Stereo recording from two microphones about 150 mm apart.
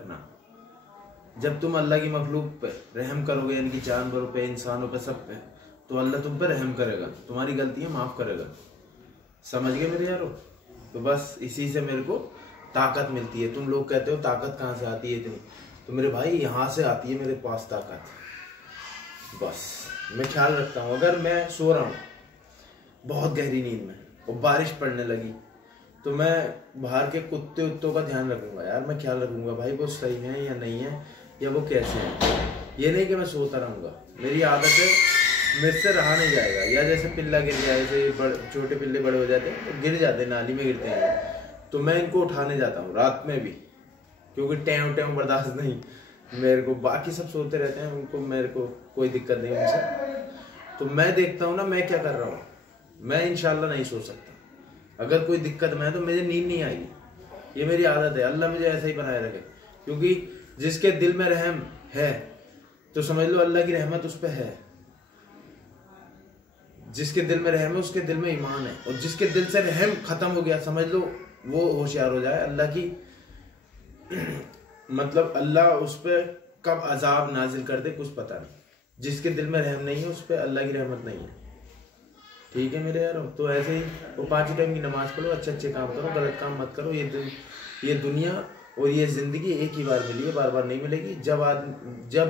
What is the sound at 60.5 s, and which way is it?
A man's voice, 20° right (ahead or behind).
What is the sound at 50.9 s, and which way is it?
A man's voice, 25° right (ahead or behind).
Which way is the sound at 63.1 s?
25° right (ahead or behind).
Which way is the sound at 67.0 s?
25° right (ahead or behind).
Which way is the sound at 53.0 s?
20° right (ahead or behind).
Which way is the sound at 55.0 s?
20° right (ahead or behind).